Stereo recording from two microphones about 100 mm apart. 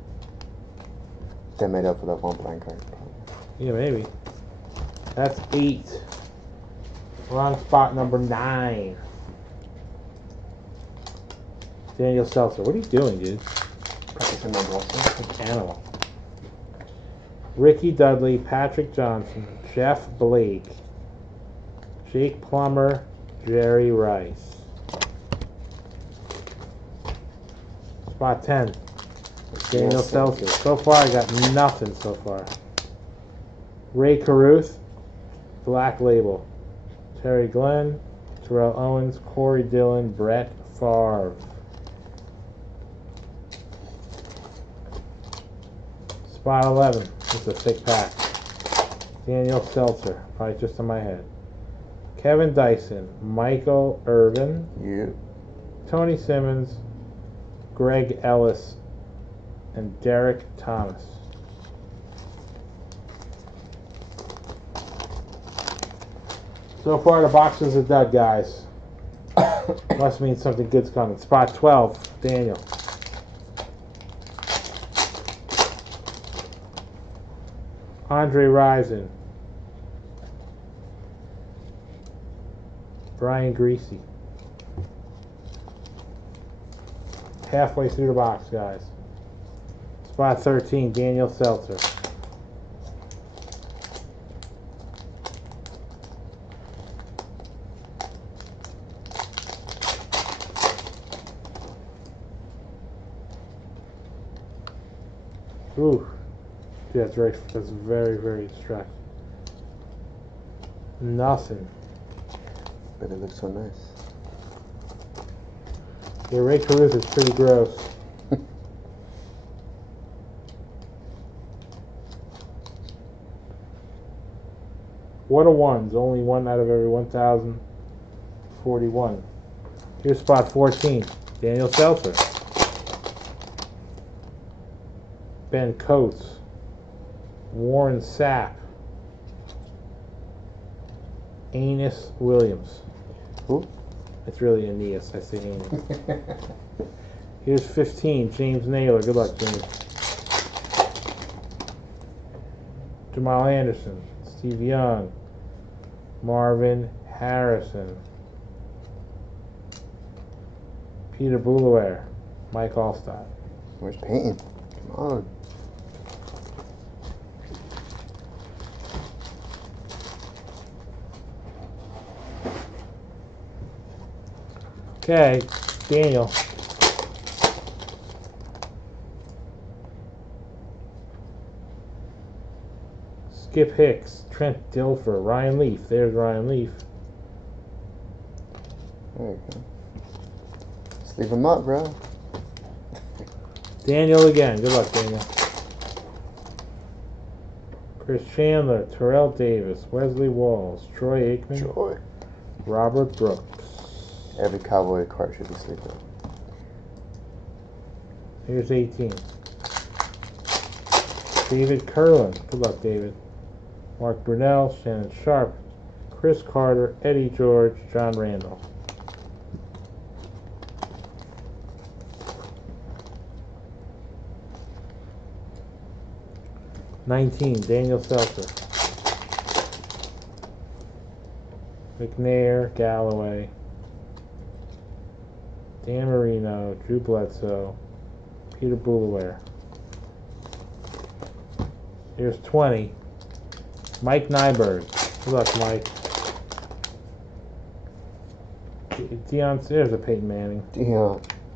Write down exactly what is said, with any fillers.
That made up for that one blank card. Yeah, maybe. That's eight. We're on spot number nine. Daniel Seltzer, what are you doing, dude? Practicing my golf. Like an animal. Ricky Dudley, Patrick Johnson, Jeff Blake, Jake Plummer, Jerry Rice. Spot ten. Daniel yes, Seltzer. So far, I got nothing so far. Ray Caruth, Black Label. Terry Glenn, Terrell Owens, Corey Dillon, Brett Favre. Spot eleven. It's a thick pack. Daniel Seltzer. Probably just in my head. Kevin Dyson, Michael Irvin, yeah. Tony Simmons, Greg Ellis, and Derek Thomas. So far, the box is a dud, guys. Must mean something good's coming. Spot twelve, Daniel. Andre Rison. Brian Greasy. Halfway through the box, guys. Spot thirteen, Daniel Seltzer. Ooh, yeah, that's very, that's very, very distracting. Nothing. But it looks so nice. Yeah, Ray Caruth is pretty gross. What a ones, only one out of every one thousand forty-one. Here's spot fourteen, Daniel Seltzer. Ben Coates, Warren Sapp, Aeneas Williams. Who? It's really Aeneas, I say Aeneas. Here's fifteen, James Naylor. Good luck, James. Jamal Anderson, Steve Young, Marvin Harrison, Peter Boulware, Mike Allstott. Where's Peyton? Come on. Okay, Daniel. Skip Hicks, Trent Dilfer, Ryan Leaf. There's Ryan Leaf. There you go. Just leave him up, bro. Daniel again. Good luck, Daniel. Chris Chandler, Terrell Davis, Wesley Walls, Troy Aikman, Troy. Robert Brooks. Every Cowboy card should be sleeping. Here's eighteen. David Curlin. Good luck, David. Mark Brunell, Shannon Sharp, Chris Carter, Eddie George, John Randall. nineteen, Daniel Seltzer. McNair, Galloway, Dan Marino, Drew Bledsoe, Peter Boulware. Here's twenty. Mike Nyberg. Good luck, Mike. Deion, there's a Peyton Manning. Deion.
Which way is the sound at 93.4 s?
40° left (ahead or behind).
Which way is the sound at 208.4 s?
35° left (ahead or behind).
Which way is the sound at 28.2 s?
35° left (ahead or behind).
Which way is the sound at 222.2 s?
40° left (ahead or behind).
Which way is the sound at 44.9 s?
45° left (ahead or behind).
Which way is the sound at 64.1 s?
35° left (ahead or behind).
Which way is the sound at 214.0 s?
30° left (ahead or behind).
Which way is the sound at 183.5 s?
30° left (ahead or behind).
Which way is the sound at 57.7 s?
30° left (ahead or behind).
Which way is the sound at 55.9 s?
40° left (ahead or behind).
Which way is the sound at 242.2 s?
30° left (ahead or behind).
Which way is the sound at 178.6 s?
30° left (ahead or behind).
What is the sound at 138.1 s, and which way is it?
Speech, 35° left (ahead or behind).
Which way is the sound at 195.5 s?
40° left (ahead or behind).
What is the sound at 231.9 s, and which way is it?
Speech, 30° left (ahead or behind).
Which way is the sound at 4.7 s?
35° left (ahead or behind).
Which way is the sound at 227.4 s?
40° left (ahead or behind).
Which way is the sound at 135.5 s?
35° left (ahead or behind).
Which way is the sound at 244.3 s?
40° left (ahead or behind).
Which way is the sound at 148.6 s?
35° left (ahead or behind).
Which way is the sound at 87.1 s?
35° left (ahead or behind).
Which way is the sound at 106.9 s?
35° left (ahead or behind).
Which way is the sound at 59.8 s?
25° left (ahead or behind).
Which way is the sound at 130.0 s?
35° left (ahead or behind).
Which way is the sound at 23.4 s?
40° left (ahead or behind).